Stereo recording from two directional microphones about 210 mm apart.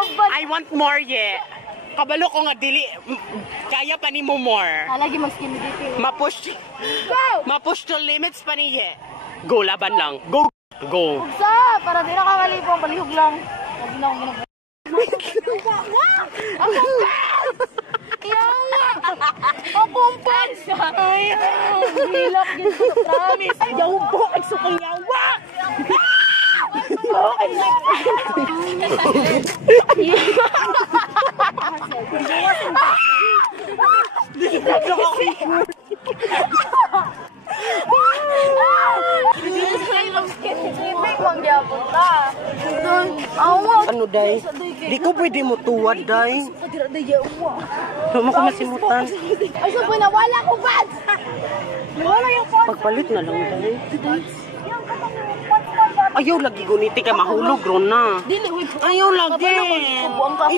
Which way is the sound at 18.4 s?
45° right (ahead or behind).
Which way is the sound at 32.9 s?
45° left (ahead or behind).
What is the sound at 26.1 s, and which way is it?
Screaming, 20° right (ahead or behind).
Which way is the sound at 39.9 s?
30° right (ahead or behind).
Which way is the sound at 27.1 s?
5° left (ahead or behind).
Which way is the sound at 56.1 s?
10° right (ahead or behind).